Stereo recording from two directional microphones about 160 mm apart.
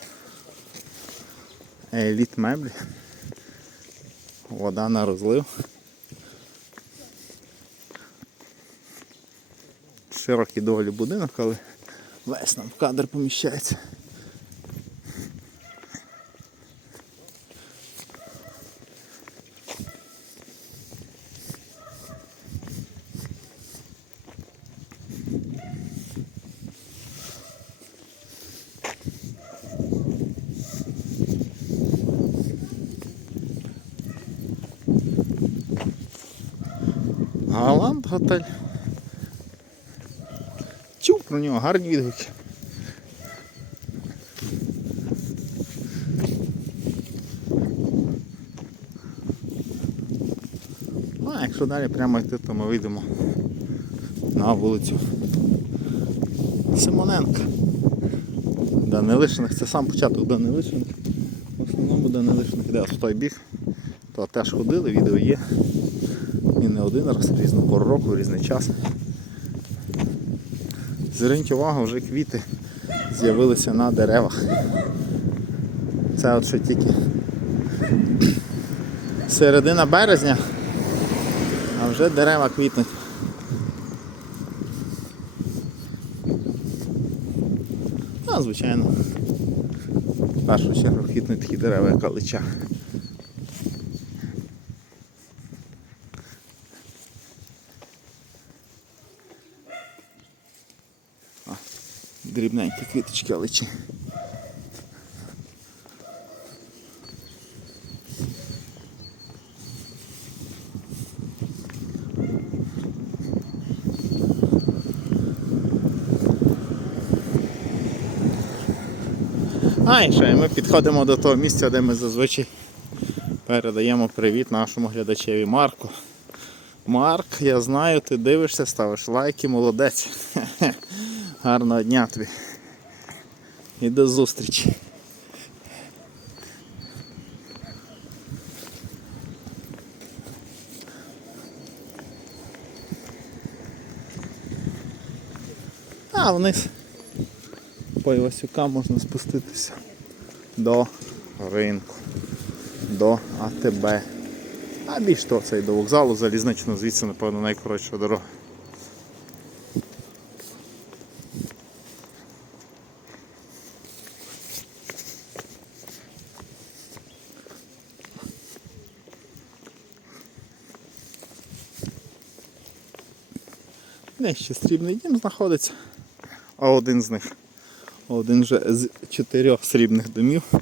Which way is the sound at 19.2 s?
Centre (ahead or behind).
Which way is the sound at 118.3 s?
90° right.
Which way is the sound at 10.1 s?
15° right (ahead or behind).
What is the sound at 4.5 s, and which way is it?
Speech, 25° right (ahead or behind).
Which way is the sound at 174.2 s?
40° right (ahead or behind).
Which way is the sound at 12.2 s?
30° right (ahead or behind).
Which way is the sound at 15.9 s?
15° right (ahead or behind).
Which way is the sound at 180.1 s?
45° right (ahead or behind).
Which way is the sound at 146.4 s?
50° right (ahead or behind).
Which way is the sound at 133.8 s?
35° right (ahead or behind).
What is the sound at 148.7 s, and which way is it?
Speech, 25° right (ahead or behind).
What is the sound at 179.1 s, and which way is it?
Speech, 65° right (ahead or behind).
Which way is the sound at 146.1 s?
25° right (ahead or behind).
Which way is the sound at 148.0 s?
55° right (ahead or behind).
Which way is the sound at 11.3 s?
5° right (ahead or behind).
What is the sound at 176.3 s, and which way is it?
Speech, 20° right (ahead or behind).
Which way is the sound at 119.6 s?
35° right (ahead or behind).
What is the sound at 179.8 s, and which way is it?
Speech, 25° right (ahead or behind).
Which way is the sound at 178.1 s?
40° right (ahead or behind).